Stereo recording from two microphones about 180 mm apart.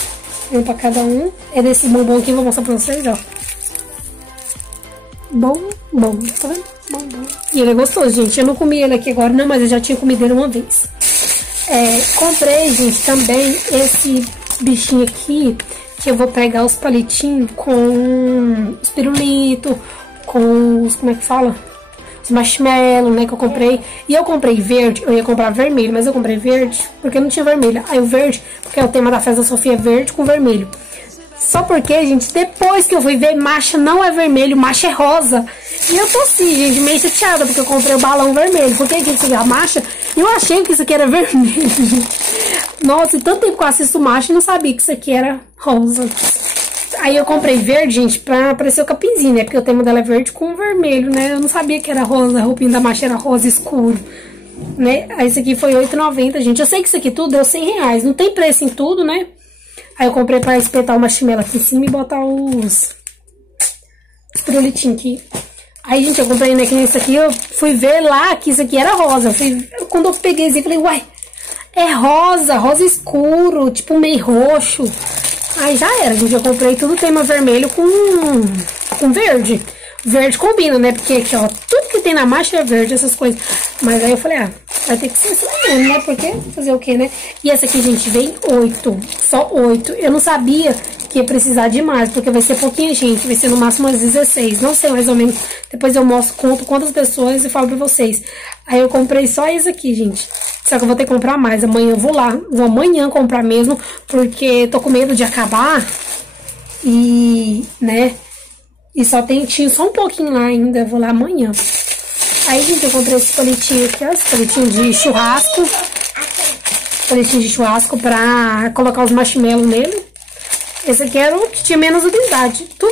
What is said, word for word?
Um pra cada um. É desse bombom aqui, eu vou mostrar pra vocês, ó. Bom, bom, tá vendo? Bom, bom. E ele é gostoso, gente. Eu não comi ele aqui agora, não, mas eu já tinha comido ele uma vez. É, comprei, gente, também esse bichinho aqui, que eu vou pegar os palitinhos com os pirulitos, com os, como é que fala? Os marshmallows, né, que eu comprei. E eu comprei verde, eu ia comprar vermelho, mas eu comprei verde porque não tinha vermelho. Aí o verde, porque é o tema da festa da Sofia, verde com vermelho. Só porque, gente, depois que eu fui ver, marcha não é vermelho, marcha é rosa. E eu tô assim, gente, meio chateada, porque eu comprei o balão vermelho. Porque aqui você vê a marcha, eu achei que isso aqui era vermelho, gente. Nossa, e tanto tempo que eu assisto marcha, eu não sabia que isso aqui era rosa. Aí eu comprei verde, gente, pra parecer o capinzinho, né? Porque o tema dela é verde com vermelho, né? Eu não sabia que era rosa, a roupinha da marcha era rosa escuro, né? Aí isso aqui foi oito reais e noventa centavos, gente. Eu sei que isso aqui tudo deu cem reais, não tem preço em tudo, né? Aí eu comprei pra espetar o marshmallow aqui em cima e botar os, os pirulitinhos aqui. Aí, gente, eu comprei, né, que isso aqui, eu fui ver lá que isso aqui era rosa. Eu fui, quando eu peguei isso, eu falei, uai, é rosa, rosa escuro, tipo meio roxo. Aí já era, gente, eu comprei tudo tema vermelho com, com verde. Verde combina, né, porque aqui, ó, tudo que tem na marcha é verde, essas coisas. Mas aí eu falei, ah, vai ter que ser assim mesmo, né, porque fazer o quê, né? E essa aqui, gente, vem oito, só oito. Eu não sabia que ia precisar de mais, porque vai ser pouquinha gente, vai ser no máximo umas dezesseis. Não sei mais ou menos, depois eu mostro, conto quantas pessoas e falo pra vocês. Aí eu comprei só isso aqui, gente. Só que eu vou ter que comprar mais, amanhã eu vou lá, vou amanhã comprar mesmo, porque tô com medo de acabar e, né... E só tem, tinha só um pouquinho lá ainda, eu vou lá amanhã. Aí, gente, eu comprei esse palitinho aqui, ó, esse palitinho de churrasco. Palitinho de churrasco pra colocar os marshmallows nele. Esse aqui era o que tinha menos utilidade. Tudo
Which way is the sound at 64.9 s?
65° right (ahead or behind).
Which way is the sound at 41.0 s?
5° left (ahead or behind).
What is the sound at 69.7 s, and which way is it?
A woman's voice, 5° right (ahead or behind).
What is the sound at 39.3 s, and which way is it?
A woman's voice, 5° left (ahead or behind).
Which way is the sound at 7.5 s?
5° right (ahead or behind).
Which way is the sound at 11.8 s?
60° right (ahead or behind).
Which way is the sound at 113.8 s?
Centre (ahead or behind).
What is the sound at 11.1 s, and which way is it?
Music, 60° right (ahead or behind).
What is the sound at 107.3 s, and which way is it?
Speech, 5° right (ahead or behind).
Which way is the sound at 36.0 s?
65° right (ahead or behind).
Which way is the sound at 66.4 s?
5° left (ahead or behind).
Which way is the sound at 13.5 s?
60° right (ahead or behind).